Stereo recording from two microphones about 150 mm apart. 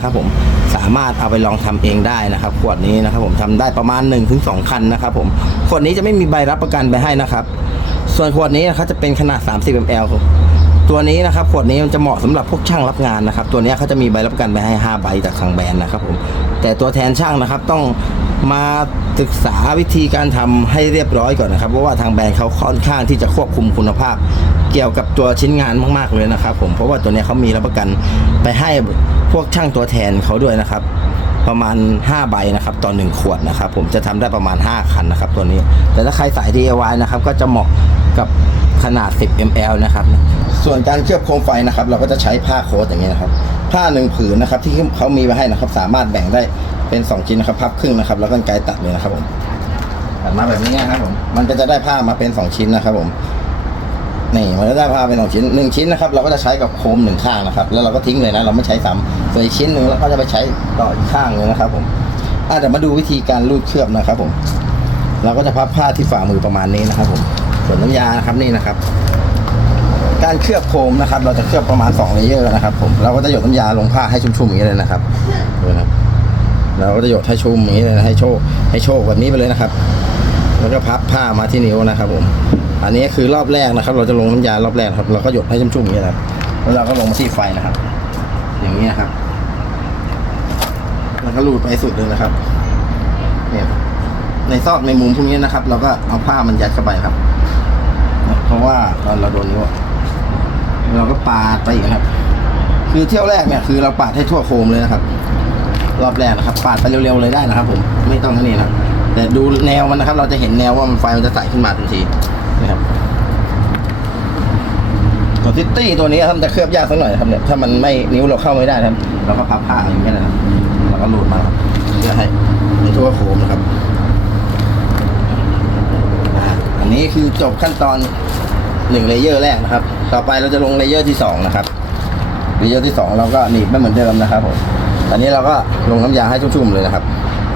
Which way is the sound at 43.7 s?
50° right (ahead or behind).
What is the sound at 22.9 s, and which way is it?
Speech, 50° right (ahead or behind).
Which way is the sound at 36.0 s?
30° right (ahead or behind).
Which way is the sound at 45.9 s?
50° right (ahead or behind).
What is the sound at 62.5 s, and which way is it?
Speech, 50° right (ahead or behind).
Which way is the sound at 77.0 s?
50° right (ahead or behind).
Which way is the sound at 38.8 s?
35° right (ahead or behind).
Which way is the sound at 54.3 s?
50° right (ahead or behind).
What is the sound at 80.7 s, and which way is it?
Speech, 50° right (ahead or behind).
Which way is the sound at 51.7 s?
50° right (ahead or behind).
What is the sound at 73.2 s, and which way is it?
A man's voice, 25° right (ahead or behind).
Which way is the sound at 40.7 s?
45° right (ahead or behind).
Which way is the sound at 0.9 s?
45° right (ahead or behind).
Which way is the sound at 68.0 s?
90° right.